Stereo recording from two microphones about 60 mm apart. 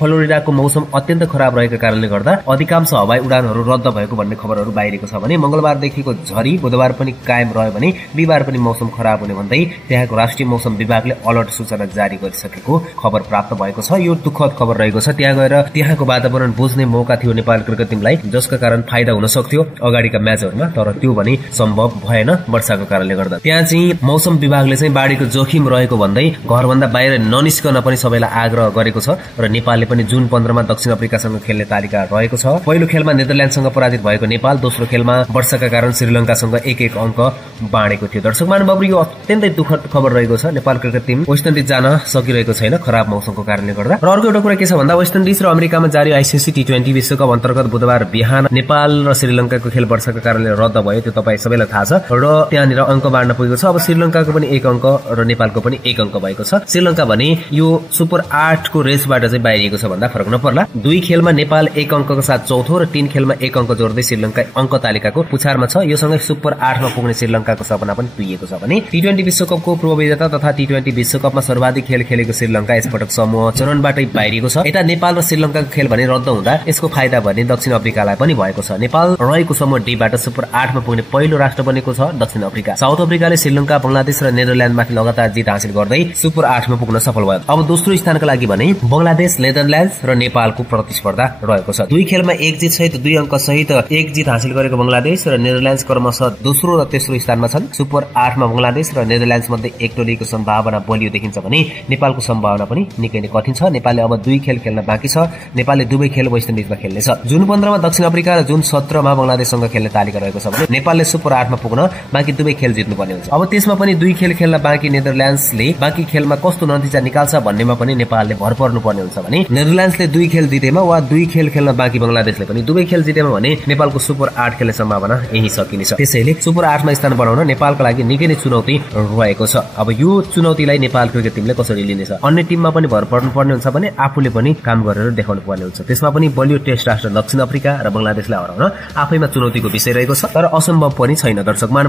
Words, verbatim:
फ्लोरिडाको मौसम अत्यन्त खराब रहेको कारणले गर्दा अधिकांश हवाई उडानहरू रद्द भएको भन्ने खबरहरू बाहिरिएको छ भने मंगलबारदेखिको झरी बुधबार पनि कायम रह्यो भने बिहीबार पनि मौसम खराब हुने भन्दै त्यहाँको राष्ट्रिय मौसम विभागले अलर्ट सूचना जारी गरिसकेको खबर प्राप्त भएको छ। यो दुःखद खबर रहेको छ। त्यहाँ गएर त्यहाँको वातावरण बुझ्ने मौका थियो नेपाल क्रिकेट टिमलाई, जसका कारण फाइदा हुन सक्थ्यो अगाडिका म्याचहरूमा, तर त्यो पनि सम्भव भएन वर्षाको कारणले गर्दा। त्यहाँ चाहिँ मौसम विभागले चाहिँ बाढीको जोखिम रहेको भन्दै घरभन्दा बाहिर ननिस्कन पनि सबैलाई आग्रह गरेको छ र नेपालले पनि जुन पन्ध्रमा दक्षिण अफ्रिकासँग खेल्ने तालिका रहेको छ। पहिलो खेलमा नेदरल्यान्डसँग पराजित भएको नेपाल दोस्रो खेलमा वर्षाका कारण श्रीलंकासँग एक एक अंक बाँडेको थियो। दर्शक महानुभावहरू, यो अत्यन्तै दुःखद खबर रहेको छ। Nepal cricket team West Indies जान सकिरहेको छैन खराब मौसमको कारणले गर्दा। र अर्को एउटा कुरा के छ भन्दा वेस्ट इन्डिज र अमेरिकामा जारी आइसिसी टी ट्वेन्टी विश्वकप अन्तर्गत बुधबार बिहान नेपाल र श्रीलंकाको खेल वर्षाका कारणले रद्द भयो, त्यो तपाईँ सबैलाई थाहा छ। र त्यहाँनिर अंक बाँड्न पुगेको छ। अब श्रीलंकाको पनि एक अंक र नेपालको पनि एक अंक भएको छ। श्रीलंका भने यो सुपर आठको रेसबाट चाहिँ बाहिरिएको छ भन्दा फरक नपर्ला। दुई खेलमा नेपाल एक अंकको साथ चौथो र तीन खेलमा एक अंक जोड्दै श्रीलंका अंक तालिकाको पुछारमा छ। यो सँगै सुपर आठमा पुग्ने श्रीलंकाको सपना पनि तुइएको छ भने टी ट्वेन्टी विश्वकपको पूर्व विजेता तथा टी ट्वेन्टी विश्वकपमा सर्वाधिक खेल खेलेको श्रीलंका यसपटक समूह चरणबाटै बाहिरिएको छ। यता नेपाल र श्रीलंकाको खेल भने रद्द हुँदा यसको फाइदा भने दक्षिण अफ्रिकालाई पनि भएको छ। नेपाल रहेको समूह डीबाट सुपर आठमा पुग्ने पहिलो राष्ट्र बनेको छ दक्षिण अफ्रिका। साउथ अफ्रिकाले श्रीलंका, बंगलादेश र नेदरल्यान्डमाथि लगातार जित हासिल गर्दै सुपर आठमा पुग्न सफल भयो। अब दोस्रो स्थानका लागि भने बंगलादेश, नेदरल्यान्ड र नेपालको प्रतिस्पर्धा रहेको छ। दुई खेलमा एक जित सहित दुई अंक सहित एक जित हासिल गरेको बंगलादेश र नेदरल्यान्ड क्रमशः दोस्रो र तेस्रो स्थानमा छन्। सुपर आठमा बंगलादेश र नेदरल्यान्ड मध्ये एक टोलीको सम्भावना बलियो देखिन्छ भने नेपालको सम्भावना पनि निकै नै कठिन छ। नेपालले अब दुई खेल खेल्न बाँकी छ। नेपालले दुवै खेल वेस्ट इन्डिजमा खेल्नेछ। जुन पन्ध्रमा दक्षिण अफ्रिका र जुन सत्रमा बंगलादेशसँग खेल्ने तालिका रहेको छ भने नेपालले सुपर आठमा पुग्न बाँकी दुवै खेल जित्नुपर्ने हुन्छ। अब त्यसमा पनि दुई खेल खेल्न बाँकी नेदरल्यान्ड्सले बाँकी खेलमा कस्तो नतिजा निकाल्छ भन्नेमा पनि नेपालले भर पर्नुपर्ने हुन्छ भने नेदरल्यान्ड्सले दुई खेल जितेमा वा दुई खेल खेल्न बाँकी बंगलादेशले पनि दुवै खेल जितेमा भने नेपालको सुपर आठ खेल्ने सम्भावना यही सकिनेछ। त्यसैले सुपर आठमा स्थान बनाउन नेपालका लागि निकै नै चुनौती रहेको छ। अब यो चुनौतीलाई नेपाल क्रिकेट टिमले कसरी लिनेछ, अन्य टिममा पनि भर पर्नुपर्ने हुन्छ भने आफूले पनि काम गरेर देखाउनु पर्ने हुन्छ। त्यसमा पनि बलियो टेस्ट राष्ट्र दक्षिण अफ्रिका र बंगलादेशलाई हराउन आफैमा चुनौतीको विषय रहेको छ, तर असम्भव पनि छैन। दर्शक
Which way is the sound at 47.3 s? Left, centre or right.
Centre.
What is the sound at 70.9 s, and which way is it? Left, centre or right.
Speech, centre.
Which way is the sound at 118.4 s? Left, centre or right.
Centre.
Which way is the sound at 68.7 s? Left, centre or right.
Centre.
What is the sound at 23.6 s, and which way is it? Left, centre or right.
Speech, centre.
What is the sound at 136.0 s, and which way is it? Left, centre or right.
Speech, centre.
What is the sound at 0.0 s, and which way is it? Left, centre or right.
Speech, centre.